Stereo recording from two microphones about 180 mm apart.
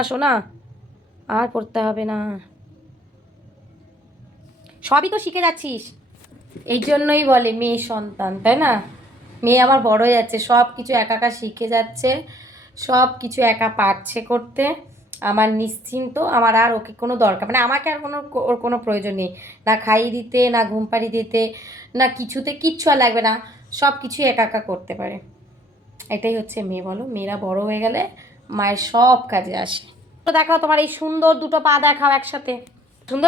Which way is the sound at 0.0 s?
5° right (ahead or behind).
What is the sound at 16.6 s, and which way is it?
A woman's voice, 15° right (ahead or behind).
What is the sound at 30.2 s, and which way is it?
A woman's voice, 10° right (ahead or behind).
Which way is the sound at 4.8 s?
10° right (ahead or behind).